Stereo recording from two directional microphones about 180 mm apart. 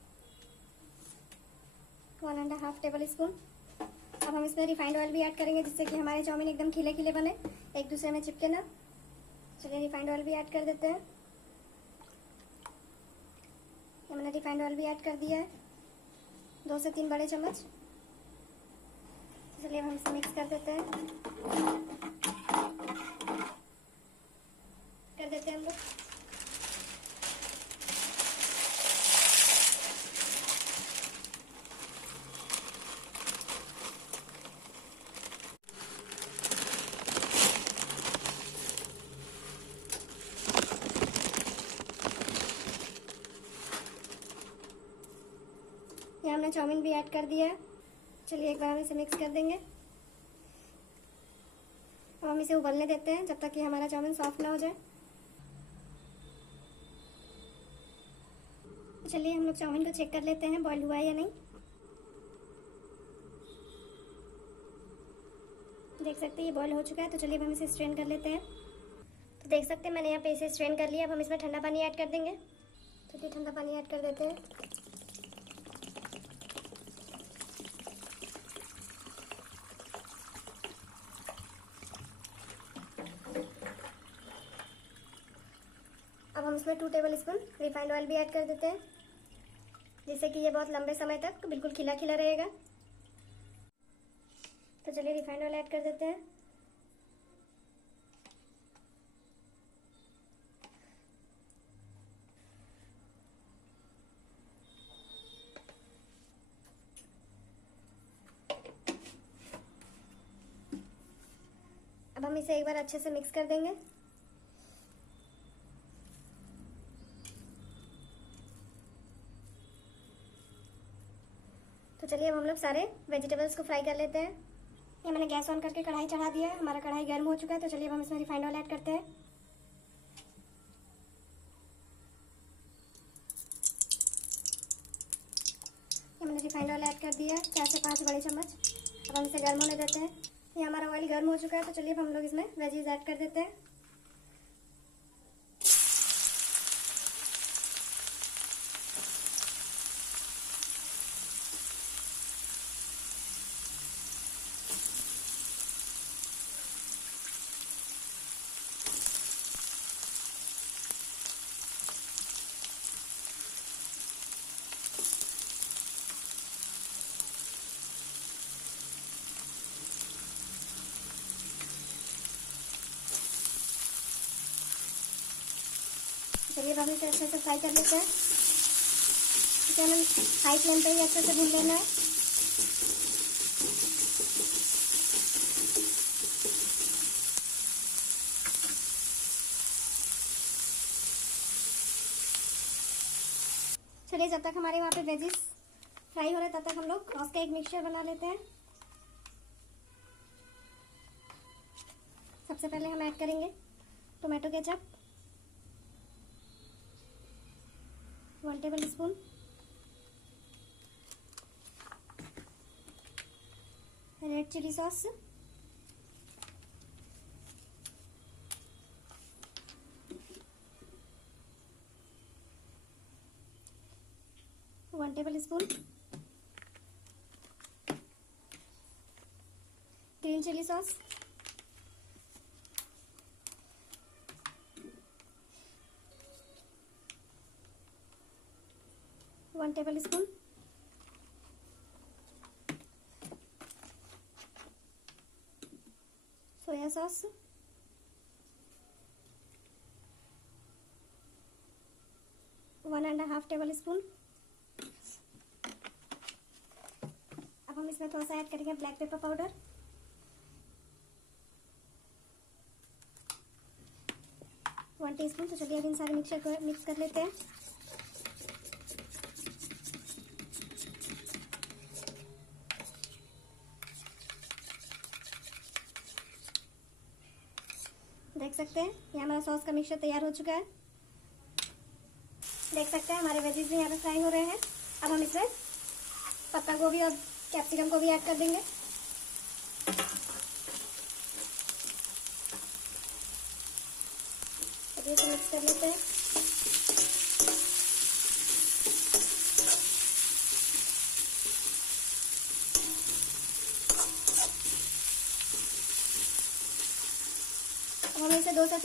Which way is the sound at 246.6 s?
25° right (ahead or behind).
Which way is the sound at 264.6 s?
20° right (ahead or behind).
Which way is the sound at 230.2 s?
25° right (ahead or behind).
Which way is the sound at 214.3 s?
30° right (ahead or behind).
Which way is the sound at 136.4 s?
25° left (ahead or behind).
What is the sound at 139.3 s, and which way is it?
A woman's voice, 20° left (ahead or behind).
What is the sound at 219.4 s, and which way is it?
Typing, 25° right (ahead or behind).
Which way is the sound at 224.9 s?
25° right (ahead or behind).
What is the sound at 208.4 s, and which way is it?
A woman's voice, 30° right (ahead or behind).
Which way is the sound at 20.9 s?
20° right (ahead or behind).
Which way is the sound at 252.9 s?
30° right (ahead or behind).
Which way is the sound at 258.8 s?
25° right (ahead or behind).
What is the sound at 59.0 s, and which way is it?
A woman's voice, 40° left (ahead or behind).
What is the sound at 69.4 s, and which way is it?
A woman's voice, centre (ahead or behind).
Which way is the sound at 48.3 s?
40° left (ahead or behind).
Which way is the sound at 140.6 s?
20° left (ahead or behind).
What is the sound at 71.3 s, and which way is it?
Speech, centre (ahead or behind).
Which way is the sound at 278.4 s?
20° right (ahead or behind).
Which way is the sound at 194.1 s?
20° right (ahead or behind).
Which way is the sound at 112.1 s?
5° right (ahead or behind).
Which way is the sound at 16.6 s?
25° left (ahead or behind).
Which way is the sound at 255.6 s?
40° right (ahead or behind).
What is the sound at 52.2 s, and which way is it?
A woman's voice, 40° left (ahead or behind).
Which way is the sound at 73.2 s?
20° left (ahead or behind).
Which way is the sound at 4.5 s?
25° left (ahead or behind).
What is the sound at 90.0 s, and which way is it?
A woman's voice, 10° left (ahead or behind).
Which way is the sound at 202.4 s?
25° right (ahead or behind).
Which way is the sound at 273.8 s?
20° right (ahead or behind).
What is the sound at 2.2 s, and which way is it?
Speech, 25° left (ahead or behind).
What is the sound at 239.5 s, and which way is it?
Speech, 25° right (ahead or behind).